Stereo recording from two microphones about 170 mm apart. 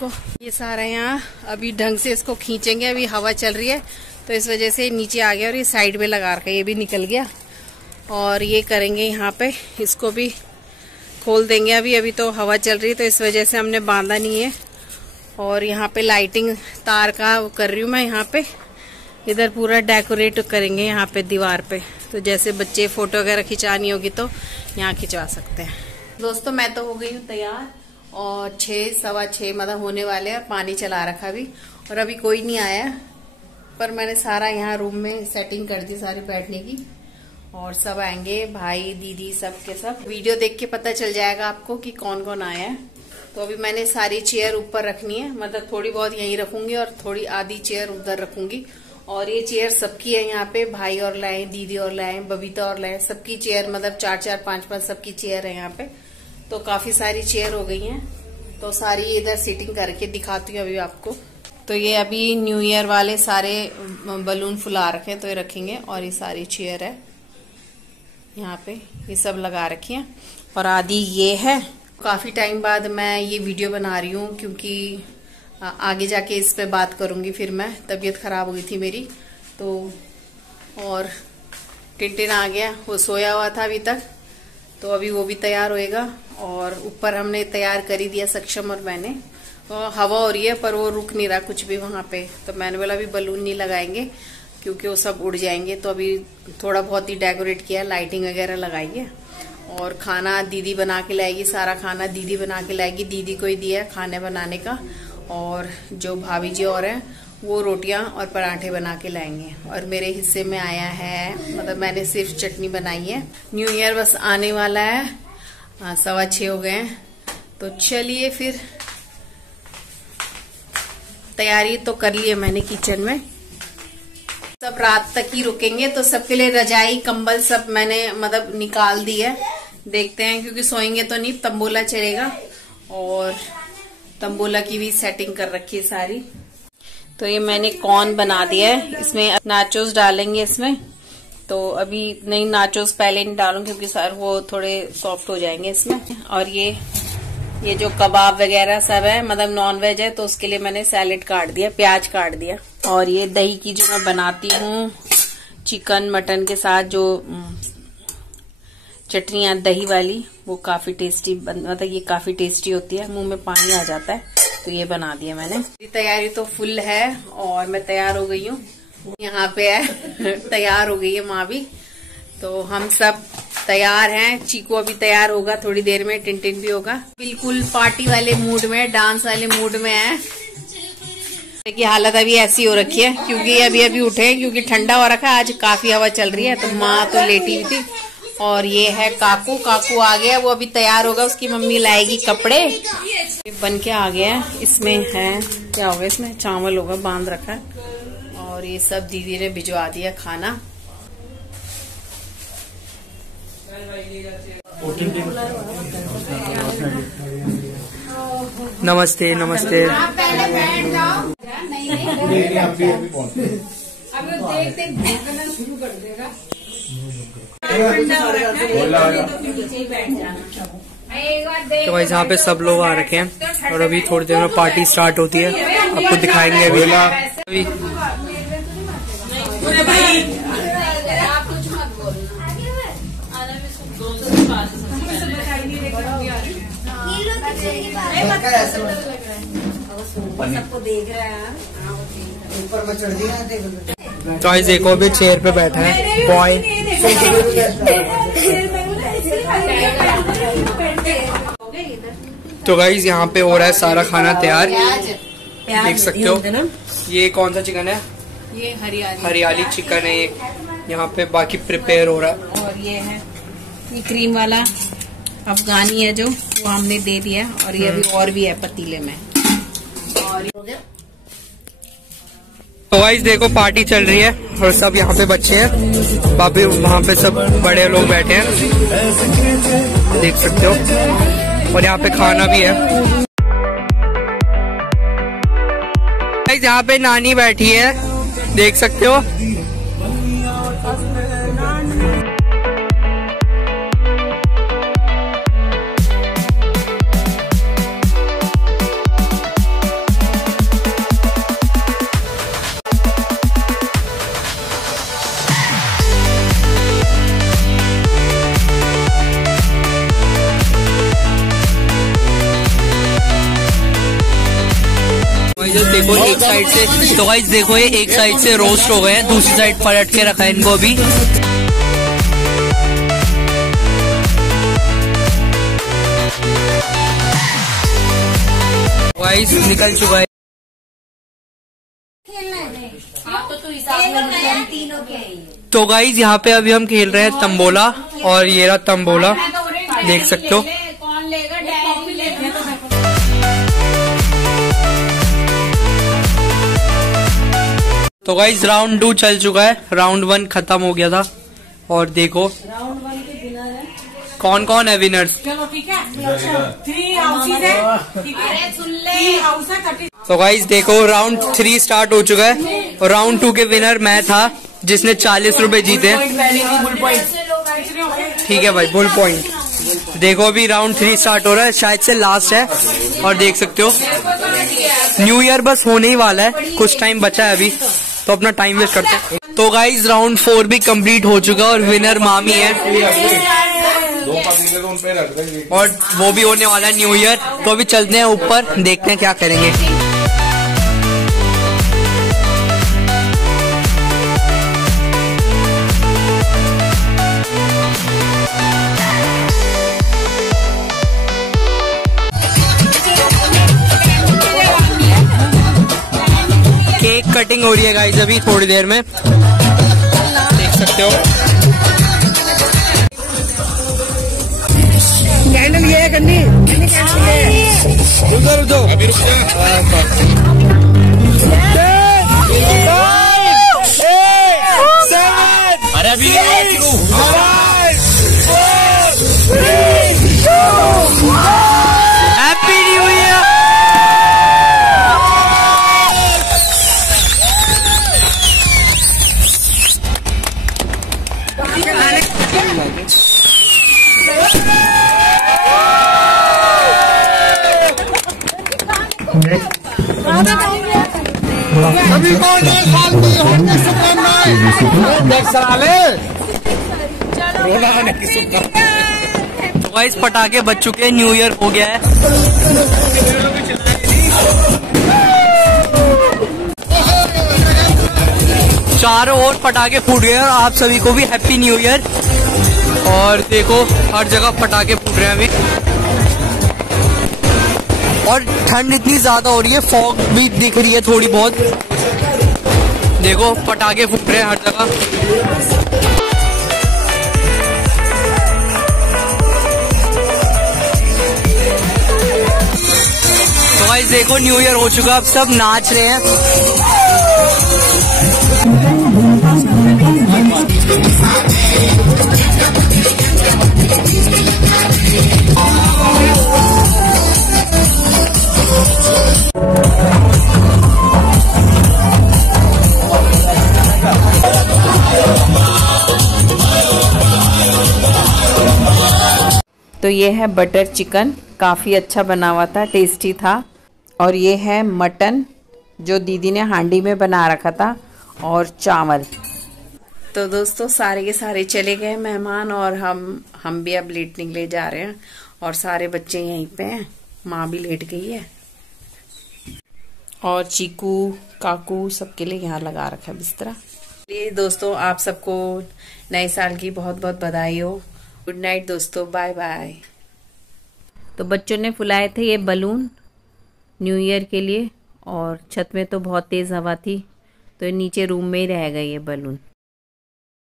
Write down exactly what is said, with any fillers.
तो ये सारा यहाँ अभी ढंग से इसको खींचेंगे, अभी हवा चल रही है तो इस वजह से नीचे आ गया और ये साइड में लगा रखा है, ये भी निकल गया। और ये करेंगे यहाँ पे, इसको भी खोल देंगे अभी अभी तो हवा चल रही है तो इस वजह से हमने बांधा नहीं है। और यहाँ पे लाइटिंग तार का वो कर रही हूँ मैं, यहाँ पे इधर पूरा डेकोरेट करेंगे यहाँ पे दीवार पे, तो जैसे बच्चे फोटो वगैरह खिंचानी होगी तो यहाँ खिंचवा सकते हैं। दोस्तों मैं तो हो गई हूँ तैयार और छः सवा छः मतलब होने वाले हैं, पानी चला रखा अभी और अभी कोई नहीं आया, पर मैंने सारा यहाँ रूम में सेटिंग कर दी सारी बैठने की और सब आएंगे, भाई दीदी सब के सब। वीडियो देख के पता चल जाएगा आपको कि कौन कौन आया है। तो अभी मैंने सारी चेयर ऊपर रखनी है, मतलब थोड़ी बहुत यहीं रखूंगी और थोड़ी आधी चेयर उधर रखूंगी। और ये चेयर सबकी है, यहाँ पे भाई और लाए, दीदी और लाए, बबीता और लाए, सबकी चेयर मतलब चार चार पांच पांच सबकी चेयर है यहाँ पे, तो काफी सारी चेयर हो गई हैं। तो सारी इधर सीटिंग करके दिखाती हूँ अभी आपको। तो ये अभी न्यू ईयर वाले सारे बलून फुला रखे तो ये रखेंगे और ये सारी चेयर है यहाँ पे, ये सब लगा रखी है और आदि ये है। काफी टाइम बाद मैं ये वीडियो बना रही हूँ क्योंकि आगे जाके इस पे बात करूंगी, फिर मैं तबीयत खराब हुई थी मेरी तो, और टिनटिन आ गया, वो सोया हुआ था अभी तक, तो अभी वो भी तैयार होएगा। और ऊपर हमने तैयार कर ही दिया सक्षम और मैंने, तो हवा हो रही है पर वो रुक नहीं रहा कुछ भी वहां पे, तो मैंने बोला अभी बलून नहीं लगाएंगे क्योंकि वो सब उड़ जाएंगे। तो अभी थोड़ा बहुत ही डेकोरेट किया, लाइटिंग वगैरह लगाई है और खाना दीदी बना के लाएगी, सारा खाना दीदी बना के लाएगी, दीदी को ही दिया खाने बनाने का। और जो भाभी जी और हैं वो रोटियां और पराठे बना के लाएंगे और मेरे हिस्से में आया है, मतलब मैंने सिर्फ चटनी बनाई है। न्यू ईयर बस आने वाला है, हाँ सवा छह हो गए हैं, तो चलिए फिर तैयारी तो कर ली है मैंने किचन में। सब रात तक ही रुकेंगे तो सबके लिए रजाई कंबल सब मैंने मतलब निकाल दी है, देखते हैं क्योंकि सोएंगे तो नहीं, तंबोला चलेगा और तंबोला की भी सेटिंग कर रखी है सारी। तो ये मैंने कॉर्न बना दिया है, इसमें नाचोस डालेंगे इसमें, तो अभी नहीं नाचोस पहले नहीं डालूं क्योंकि सर वो थोड़े सॉफ्ट हो जाएंगे इसमें। और ये ये जो कबाब वगैरह सब है मतलब नॉन वेज है तो उसके लिए मैंने सैलेड काट दिया, प्याज काट दिया। और ये दही की जो मैं बनाती हूँ चिकन मटन के साथ जो चटनियाँ दही वाली, वो काफी टेस्टी मतलब ये काफी टेस्टी होती है, मुंह में पानी आ जाता है, तो ये बना दिया मैंने। तैयारी तो फुल है और मैं तैयार हो गई हूँ, यहाँ पे है तैयार हो गई है माँ भी, तो हम सब तैयार हैं। चीकू अभी तैयार होगा थोड़ी देर में, टिनटिन भी होगा। बिल्कुल पार्टी वाले मूड में, डांस वाले मूड में है। देखिए हालत अभी ऐसी हो रखी है क्योंकि अभी अभी उठे क्योंकि ठंडा हो रखा है, आज काफी हवा चल रही है, तो माँ तो लेटी हुई थी। और ये है काकू, काकू आ गया, वो अभी तैयार होगा, उसकी मम्मी लाएगी कपड़े, बन के आ गया। इसमें है क्या होगा, इसमें चावल होगा, बांध रखा है। और ये सब दीदी ने भिजवा दिया खाना। नमस्ते नमस्ते। तो भाई यहाँ पे सब लोग आ रखे हैं और अभी थोड़ी देर में पार्टी स्टार्ट होती है, आपको दिखाएंगे अभी। अभी सबको देख रहा है, ऊपर में चढ़ दिया। तो आज देखो अभी चेयर पे बैठा है बॉय। तो गाइस यहाँ पे हो रहा है सारा खाना तैयार, देख सकते हो। ये कौन सा चिकन है? ये हरियाली हरियाली चिकन है। यहाँ पे बाकी प्रिपेयर हो रहा है। और ये है ये क्रीम वाला अफगानी है जो वो हमने दे दिया, और ये अभी और भी है पतीले में। और हो गया। तो गाइस देखो पार्टी चल रही है और सब यहाँ पे बच्चे हैं, बाकी वहाँ पे सब बड़े लोग बैठे हैं, देख सकते हो। और यहाँ पे खाना भी है। यहाँ पे नानी बैठी है, देख सकते हो। देखो एक साइड से, तो गाइस देखो ये एक साइड से रोस्ट हो गए हैं, दूसरी साइड पलट के रखा है इनको अभी। गाइस निकल चुका है। तो गाइस यहाँ पे अभी हम खेल रहे हैं तंबोला, और ये रहा तंबोला, देख सकते हो। तो गाइस राउंड टू चल चुका है, राउंड वन खत्म हो गया था, और देखो राउंड वन के विनर है कौन कौन है विनर्स। चलो ठीक है, थ्री हाउसेस है, ठीक है, सुन ले, थ्री हाउस है। तो गाइस देखो राउंड थ्री स्टार्ट हो चुका है, और राउंड टू के विनर मैं था, जिसने चालीस रुपए जीते। ठीक है भाई, बुल पॉइंट। देखो अभी राउंड थ्री स्टार्ट हो रहा है, शायद से लास्ट है, और देख सकते हो न्यू ईयर बस होने ही वाला है, कुछ टाइम बचा है अभी, तो अपना टाइम वेस्ट करते हैं। तो गाइज राउंड फोर भी कंप्लीट हो चुका है, और विनर मामी है, और वो भी होने वाला है न्यू ईयर। तो अभी चलते हैं ऊपर, देखते हैं क्या करेंगे। केक कटिंग हो रही है गाइस अभी थोड़ी देर में, देख सकते हो। कैंडल ये करनी, उधर उधर अभी रुक जा। अरे अभी हैप्पी न्यू ईयर। अभी कौन तो गाइस पटाखे बज चुके हैं, न्यू ईयर हो गया है। चारों ओर पटाखे फूट गए, और आप सभी को भी हैप्पी न्यू ईयर। और देखो हर जगह पटाखे फूट रहे हैं अभी, और ठंड इतनी ज्यादा हो रही है, फॉग भी दिख रही है थोड़ी बहुत। देखो पटाखे फूट रहे हैं हर जगह। तो गाइस देखो न्यू ईयर हो चुका, अब सब नाच रहे हैं। तो ये है बटर चिकन, काफ़ी अच्छा बना हुआ था, टेस्टी था। और ये है मटन जो दीदी ने हांडी में बना रखा था, और चावल। तो दोस्तों सारे के सारे चले गए मेहमान, और हम हम भी अब लेटने के लिए जा रहे हैं, और सारे बच्चे यहीं पे हैं, माँ भी लेट गई है, और चीकू काकू सबके लिए यहाँ लगा रखा है बिस्तरा। ये दोस्तों आप सबको नए साल की बहुत बहुत बधाई हो। गुड नाइट दोस्तों, बाय बाय। तो बच्चों ने फुलाए थे ये बलून न्यू ईयर के लिए, और छत में तो बहुत तेज़ हवा थी, तो नीचे रूम में ही रह गए ये बलून।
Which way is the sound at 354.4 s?
Centre (ahead or behind).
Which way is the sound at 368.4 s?
Centre (ahead or behind).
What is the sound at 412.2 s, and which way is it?
Music, 75° left (ahead or behind).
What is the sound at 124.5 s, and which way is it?
Speech, centre (ahead or behind).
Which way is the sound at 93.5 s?
Centre (ahead or behind).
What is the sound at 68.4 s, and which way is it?
A woman's voice, centre (ahead or behind).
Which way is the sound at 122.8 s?
15° right (ahead or behind).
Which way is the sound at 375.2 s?
10° right (ahead or behind).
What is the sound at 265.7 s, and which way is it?
Speech, 55° right (ahead or behind).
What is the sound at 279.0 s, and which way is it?
Speech, 25° left (ahead or behind).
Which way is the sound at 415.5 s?
65° right (ahead or behind).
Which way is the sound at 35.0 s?
20° left (ahead or behind).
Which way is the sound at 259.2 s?
10° left (ahead or behind).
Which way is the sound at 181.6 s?
Centre (ahead or behind).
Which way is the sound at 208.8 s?
10° right (ahead or behind).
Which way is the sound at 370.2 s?
Centre (ahead or behind).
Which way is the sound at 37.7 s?
10° left (ahead or behind).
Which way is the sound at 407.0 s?
10° right (ahead or behind).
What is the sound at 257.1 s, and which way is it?
Speech, 5° left (ahead or behind).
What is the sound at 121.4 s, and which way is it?
Speech, 5° right (ahead or behind).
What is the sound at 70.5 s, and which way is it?
A woman's voice, centre (ahead or behind).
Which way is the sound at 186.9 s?
Centre (ahead or behind).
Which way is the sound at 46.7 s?
5° left (ahead or behind).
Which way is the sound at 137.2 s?
5° right (ahead or behind).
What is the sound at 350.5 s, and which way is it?
Speech, 5° right (ahead or behind).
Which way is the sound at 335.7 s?
5° right (ahead or behind).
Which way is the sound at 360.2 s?
Centre (ahead or behind).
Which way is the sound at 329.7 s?
15° left (ahead or behind).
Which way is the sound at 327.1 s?
Centre (ahead or behind).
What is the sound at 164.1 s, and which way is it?
A woman's voice, 10° right (ahead or behind).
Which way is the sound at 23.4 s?
Centre (ahead or behind).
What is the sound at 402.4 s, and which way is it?
Music, 60° left (ahead or behind).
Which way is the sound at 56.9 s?
10° left (ahead or behind).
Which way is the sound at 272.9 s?
5° right (ahead or behind).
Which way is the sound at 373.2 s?
Centre (ahead or behind).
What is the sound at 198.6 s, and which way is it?
Speech, 5° right (ahead or behind).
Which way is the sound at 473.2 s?
5° left (ahead or behind).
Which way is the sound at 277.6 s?
10° right (ahead or behind).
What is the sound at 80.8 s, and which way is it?
A woman's voice, centre (ahead or behind).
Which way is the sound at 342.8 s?
Centre (ahead or behind).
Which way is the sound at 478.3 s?
20° right (ahead or behind).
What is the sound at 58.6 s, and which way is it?
A woman's voice, 15° left (ahead or behind).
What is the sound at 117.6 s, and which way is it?
Speech, 5° right (ahead or behind).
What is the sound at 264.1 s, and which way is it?
Speech, 60° right (ahead or behind).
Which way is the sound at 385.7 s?
Centre (ahead or behind).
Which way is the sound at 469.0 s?
5° right (ahead or behind).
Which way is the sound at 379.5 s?
Centre (ahead or behind).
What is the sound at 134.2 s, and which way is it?
Speech, centre (ahead or behind).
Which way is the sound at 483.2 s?
5° right (ahead or behind).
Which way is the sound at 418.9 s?
65° right (ahead or behind).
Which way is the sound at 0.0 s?
Centre (ahead or behind).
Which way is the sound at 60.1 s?
Centre (ahead or behind).